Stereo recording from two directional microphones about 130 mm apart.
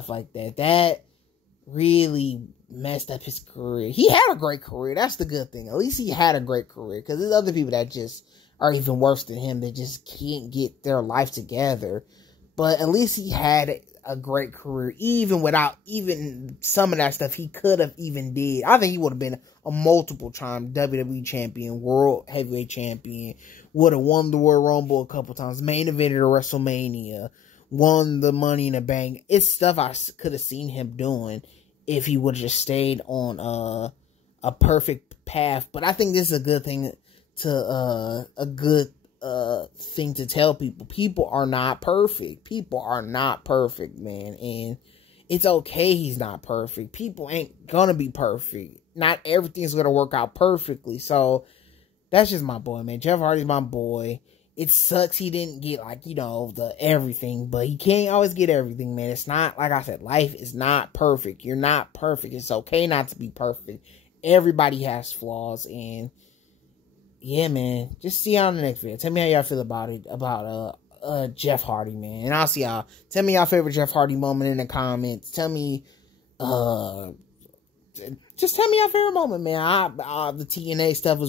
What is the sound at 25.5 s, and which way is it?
Speech, 55° left (ahead or behind).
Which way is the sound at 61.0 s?
65° left (ahead or behind).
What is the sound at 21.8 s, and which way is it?
Speech, 30° left (ahead or behind).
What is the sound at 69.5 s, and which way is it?
Speech, 30° left (ahead or behind).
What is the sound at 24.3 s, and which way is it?
Speech, 75° left (ahead or behind).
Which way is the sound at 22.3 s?
45° left (ahead or behind).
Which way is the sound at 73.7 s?
35° left (ahead or behind).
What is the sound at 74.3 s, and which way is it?
Speech, 25° left (ahead or behind).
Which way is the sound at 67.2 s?
50° left (ahead or behind).